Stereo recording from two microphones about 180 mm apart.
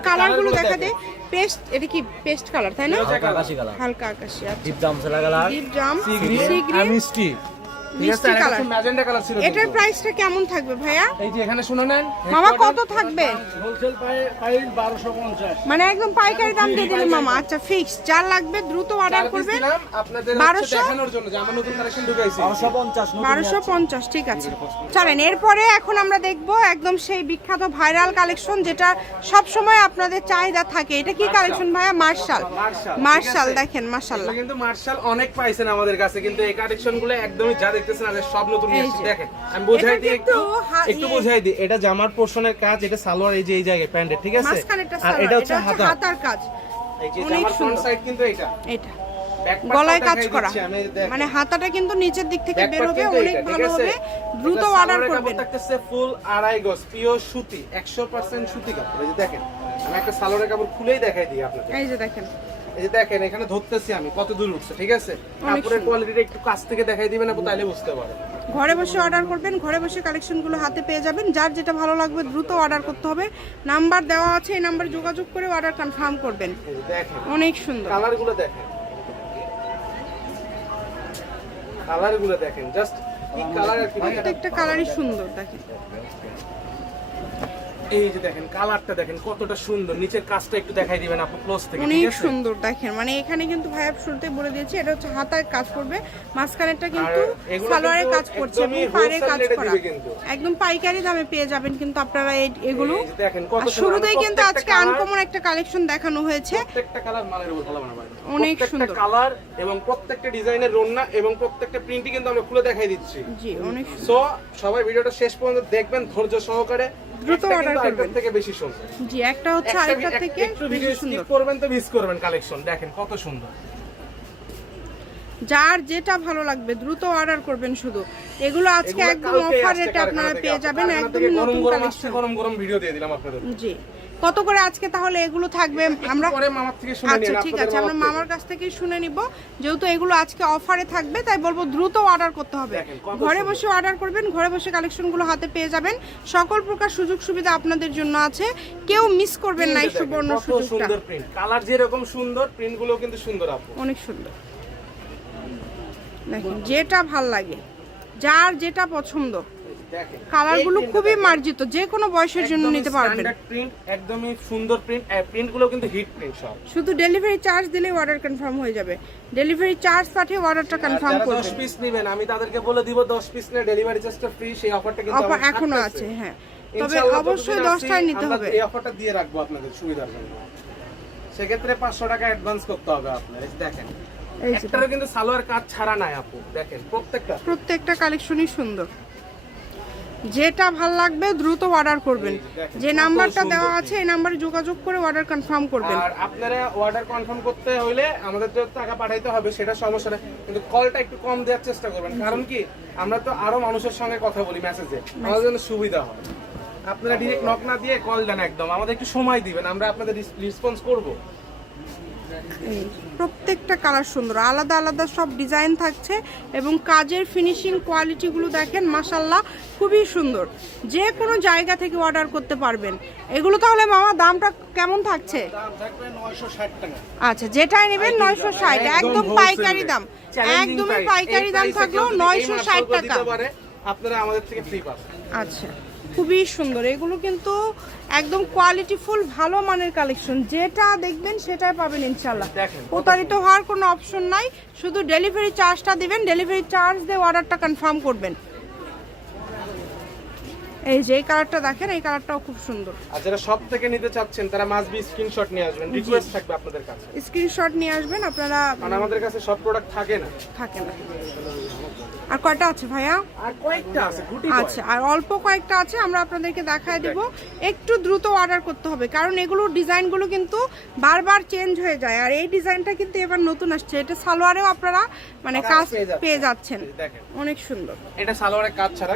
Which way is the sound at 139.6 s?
5° right (ahead or behind).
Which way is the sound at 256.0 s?
10° right (ahead or behind).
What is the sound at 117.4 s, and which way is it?
Speech, 10° right (ahead or behind).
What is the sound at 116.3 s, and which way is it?
Speech, centre (ahead or behind).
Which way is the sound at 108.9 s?
15° left (ahead or behind).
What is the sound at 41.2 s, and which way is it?
Speech, 40° left (ahead or behind).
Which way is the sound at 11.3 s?
20° left (ahead or behind).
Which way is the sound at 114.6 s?
5° left (ahead or behind).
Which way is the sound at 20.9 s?
25° left (ahead or behind).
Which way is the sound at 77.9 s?
10° left (ahead or behind).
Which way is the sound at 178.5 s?
15° left (ahead or behind).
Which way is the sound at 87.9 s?
20° left (ahead or behind).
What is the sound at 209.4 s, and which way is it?
Speech, 10° left (ahead or behind).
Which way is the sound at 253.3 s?
10° left (ahead or behind).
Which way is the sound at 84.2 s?
Centre (ahead or behind).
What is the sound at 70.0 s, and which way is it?
Speech, 10° right (ahead or behind).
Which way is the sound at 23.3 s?
10° right (ahead or behind).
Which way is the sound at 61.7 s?
5° right (ahead or behind).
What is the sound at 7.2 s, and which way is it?
Speech, 35° left (ahead or behind).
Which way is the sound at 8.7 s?
10° left (ahead or behind).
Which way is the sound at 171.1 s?
20° left (ahead or behind).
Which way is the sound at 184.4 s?
15° left (ahead or behind).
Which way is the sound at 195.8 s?
10° left (ahead or behind).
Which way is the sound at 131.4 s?
25° left (ahead or behind).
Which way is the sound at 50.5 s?
20° left (ahead or behind).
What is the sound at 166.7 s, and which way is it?
Speech, 5° right (ahead or behind).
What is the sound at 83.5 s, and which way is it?
Speech, 20° left (ahead or behind).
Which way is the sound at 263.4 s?
15° left (ahead or behind).